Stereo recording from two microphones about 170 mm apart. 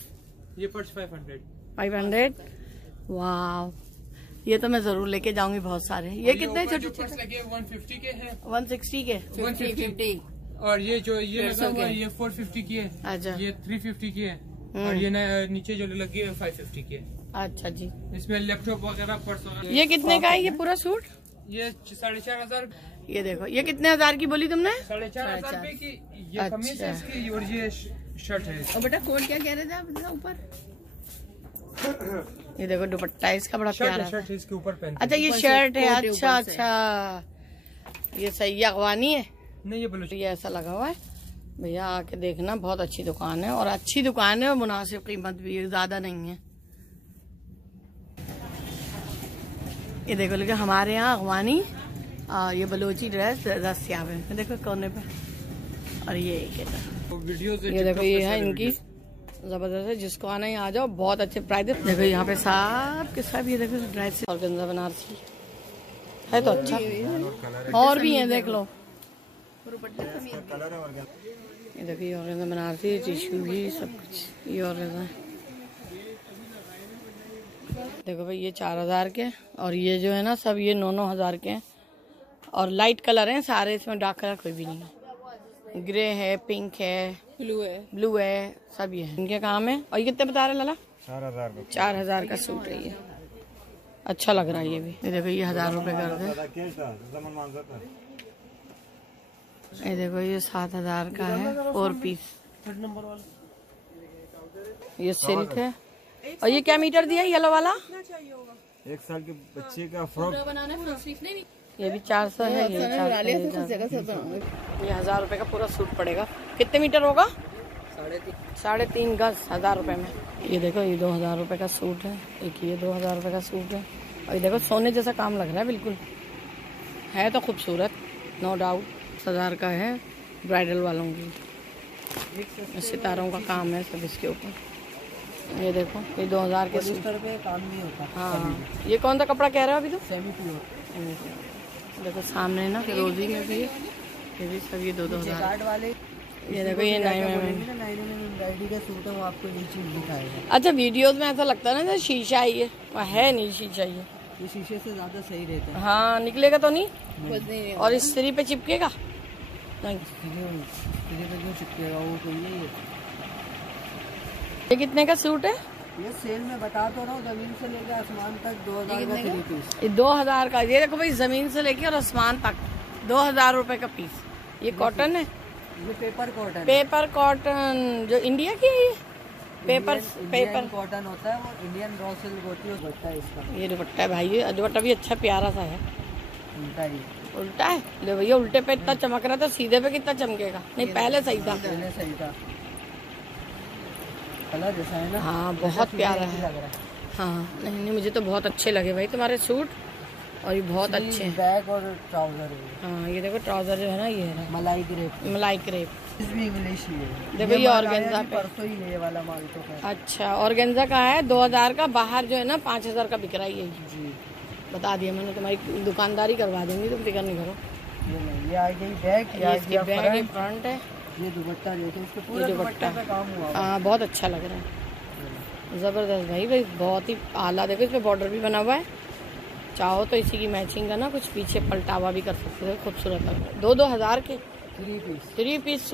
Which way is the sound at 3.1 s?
5° right (ahead or behind).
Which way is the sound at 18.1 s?
90° right.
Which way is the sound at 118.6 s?
10° right (ahead or behind).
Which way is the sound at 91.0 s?
5° right (ahead or behind).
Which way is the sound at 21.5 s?
50° left (ahead or behind).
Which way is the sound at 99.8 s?
5° left (ahead or behind).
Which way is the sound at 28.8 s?
90° left.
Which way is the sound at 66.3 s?
Centre (ahead or behind).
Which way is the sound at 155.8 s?
5° right (ahead or behind).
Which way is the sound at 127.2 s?
Centre (ahead or behind).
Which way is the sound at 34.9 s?
5° right (ahead or behind).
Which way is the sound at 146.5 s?
5° right (ahead or behind).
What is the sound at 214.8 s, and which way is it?
Speech, 5° left (ahead or behind).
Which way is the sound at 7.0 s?
55° right (ahead or behind).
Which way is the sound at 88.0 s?
Centre (ahead or behind).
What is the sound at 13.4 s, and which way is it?
A man's voice, 90° right.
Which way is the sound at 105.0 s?
10° right (ahead or behind).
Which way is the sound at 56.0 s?
10° right (ahead or behind).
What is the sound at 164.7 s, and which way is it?
A woman's voice, 5° right (ahead or behind).